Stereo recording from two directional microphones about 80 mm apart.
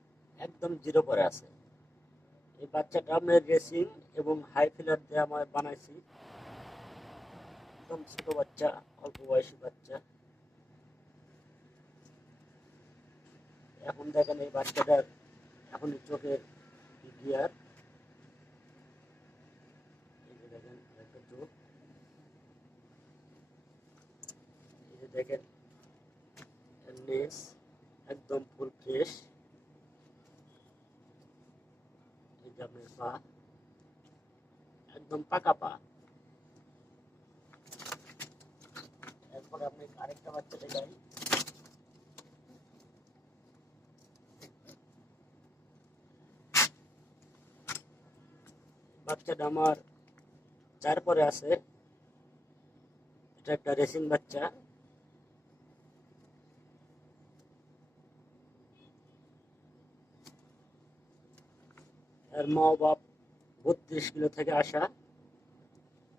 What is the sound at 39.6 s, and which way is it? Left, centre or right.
A man's voice, left.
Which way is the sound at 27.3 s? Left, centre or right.
Left.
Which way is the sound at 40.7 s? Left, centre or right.
Centre.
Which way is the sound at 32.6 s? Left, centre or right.
Left.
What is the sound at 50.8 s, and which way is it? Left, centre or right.
Speech, left.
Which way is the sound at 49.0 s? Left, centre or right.
Left.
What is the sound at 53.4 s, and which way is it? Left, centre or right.
A man's voice, left.